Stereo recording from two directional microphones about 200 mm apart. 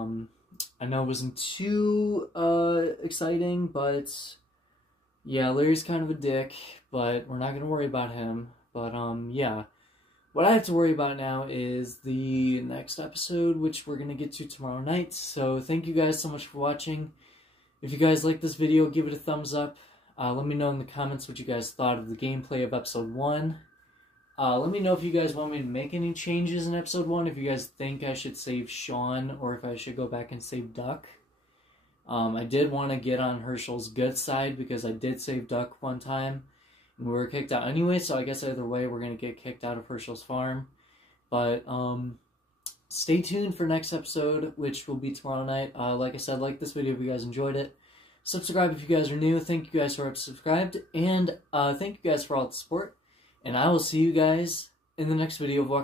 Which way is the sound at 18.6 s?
30° left (ahead or behind).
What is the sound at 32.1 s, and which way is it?
Speech, 30° left (ahead or behind).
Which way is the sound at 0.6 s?
30° left (ahead or behind).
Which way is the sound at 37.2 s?
30° left (ahead or behind).